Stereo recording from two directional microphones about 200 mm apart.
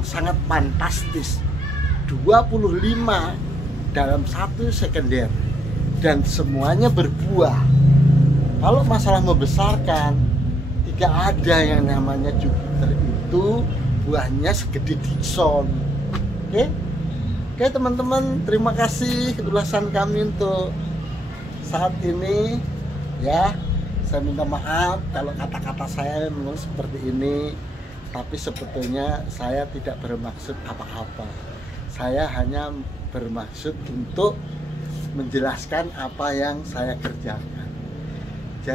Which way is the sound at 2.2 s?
Centre (ahead or behind).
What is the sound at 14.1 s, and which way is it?
Speech, centre (ahead or behind).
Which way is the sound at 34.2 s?
Centre (ahead or behind).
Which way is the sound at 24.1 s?
15° left (ahead or behind).